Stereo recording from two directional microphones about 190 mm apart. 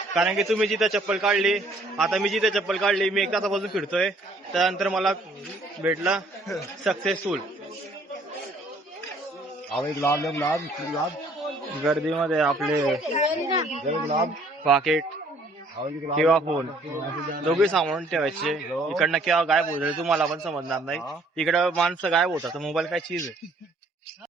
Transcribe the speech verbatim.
कारण की तुम्ही जिथं चप्पल काढली, आता मी जिथे चप्पल काढली मी एक तासापासून फिरतोय, त्यानंतर मला भेटला सक्सेसफुल. गर्दीमध्ये आपले पाकिट किंवा फोन दोघे सांभाळून ठेवायचे. इकडनं केव्हा गायब होत तुम्हाला पण समजणार नाही. इकडं माणसं गायब होतात, मोबाईल काय चीज आहे.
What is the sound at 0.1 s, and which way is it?
A man's voice, centre (ahead or behind).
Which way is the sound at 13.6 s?
35° right (ahead or behind).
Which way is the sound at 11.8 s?
5° right (ahead or behind).